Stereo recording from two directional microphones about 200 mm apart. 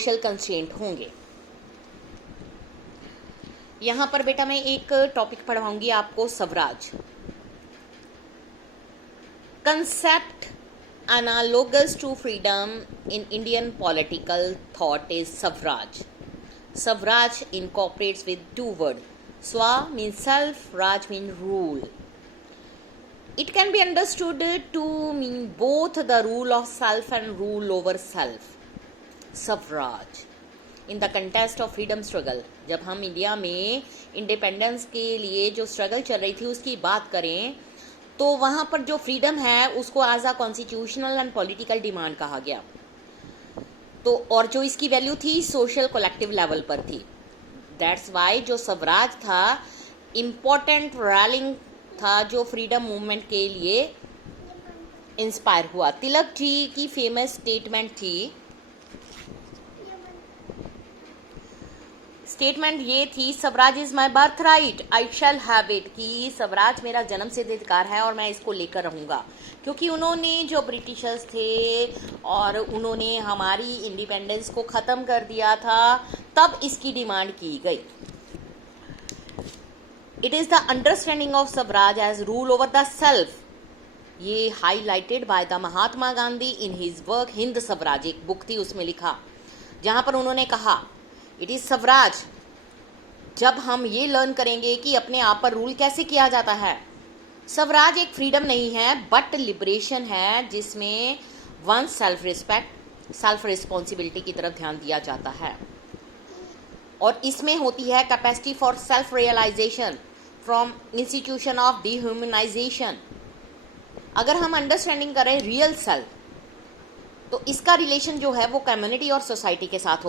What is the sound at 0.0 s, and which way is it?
A woman's voice, 15° right (ahead or behind).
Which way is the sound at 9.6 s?
15° right (ahead or behind).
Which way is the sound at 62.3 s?
10° right (ahead or behind).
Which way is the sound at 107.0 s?
20° right (ahead or behind).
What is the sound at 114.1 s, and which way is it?
A woman's voice, 20° right (ahead or behind).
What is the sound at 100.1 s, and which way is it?
A woman's voice, 20° right (ahead or behind).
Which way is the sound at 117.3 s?
20° right (ahead or behind).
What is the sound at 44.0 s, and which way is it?
A woman's voice, 15° right (ahead or behind).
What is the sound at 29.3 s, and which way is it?
A woman's voice, 15° right (ahead or behind).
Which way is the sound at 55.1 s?
15° right (ahead or behind).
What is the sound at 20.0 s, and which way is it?
A woman's voice, 15° right (ahead or behind).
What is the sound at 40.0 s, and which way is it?
A woman's voice, 15° right (ahead or behind).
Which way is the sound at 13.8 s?
15° right (ahead or behind).